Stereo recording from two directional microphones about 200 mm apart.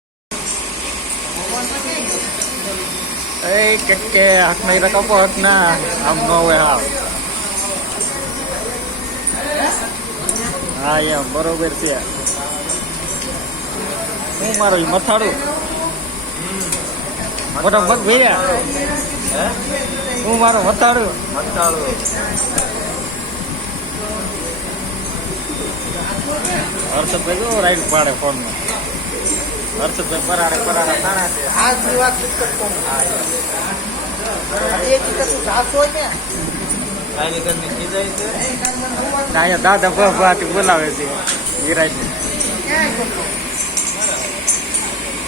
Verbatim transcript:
Ê, cái kè hạt này là có vợt nè, ông ngồi hả? Ayah, बरोबर છે. હું મારું મથાડું મોટો પગ ભર્યા હે હું મારું મથાડું મથાડું હર્ષદભાઈ જો રાઈડ પાડે ફોનમાં હર્ષદભાઈ પરાડે પરાડે ખાણા છે આજની વાત કરતો એ ચીકર તું જાતો હોય ને અહીંયા દાદા બહુ બોલાવે છે વિરાજ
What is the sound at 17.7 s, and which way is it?
Speech, 25° right (ahead or behind).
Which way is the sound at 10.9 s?
20° right (ahead or behind).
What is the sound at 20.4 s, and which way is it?
Speech, 30° right (ahead or behind).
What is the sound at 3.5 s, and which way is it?
Speech, 20° right (ahead or behind).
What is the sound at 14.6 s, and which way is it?
Speech, 30° right (ahead or behind).